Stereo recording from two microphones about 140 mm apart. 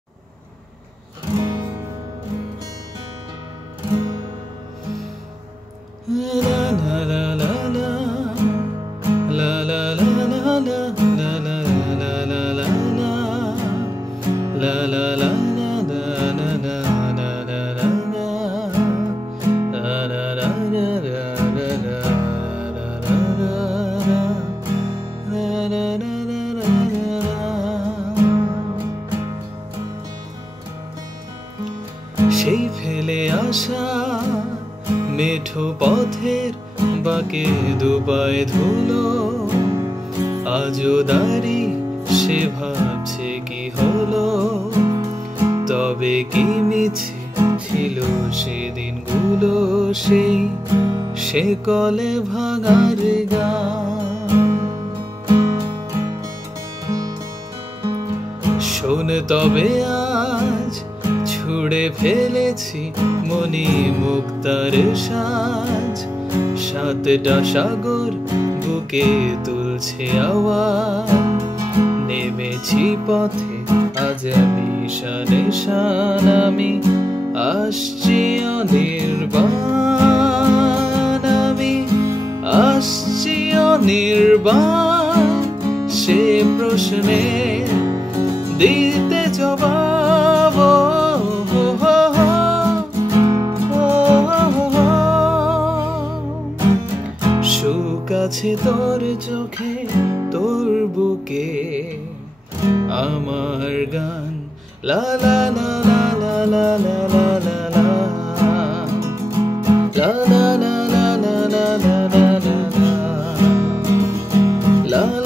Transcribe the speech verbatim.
সেই ফেলে আসা মেঠো পথের বাঁকে দুপায়ে ধুলো আজও দাঁড়ি সে ভাবছে কি হলো তবে কি মিছে ছিল সেদিনগুলো সেই সে কলে ভাঙার গান শোন তবে আজ ছুড়ে ফেলেছি মনি মুক্তার সাজ সাতটা সাগর বুকে তুলছে আওয়াজ নেমেছি পথে আজ নিশানে শান আমি আসছি অনির্বাণ আমি আসছি অনির্বাণ সে প্রশ্নে দিতে জবাব সুখ আছে তোর চোখে তোর বুকে আমার গান লা লা লা লা লা লা লা লা লা লা লা লা লা লা লা লা লা লা লা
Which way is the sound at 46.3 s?
5° right (ahead or behind).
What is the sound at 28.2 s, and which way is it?
Music, 20° right (ahead or behind).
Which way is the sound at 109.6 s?
25° right (ahead or behind).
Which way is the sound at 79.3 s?
5° right (ahead or behind).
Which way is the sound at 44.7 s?
25° right (ahead or behind).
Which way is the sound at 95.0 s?
Centre (ahead or behind).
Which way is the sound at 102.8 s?
5° right (ahead or behind).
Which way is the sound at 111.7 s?
15° right (ahead or behind).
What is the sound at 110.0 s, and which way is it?
Music, 10° right (ahead or behind).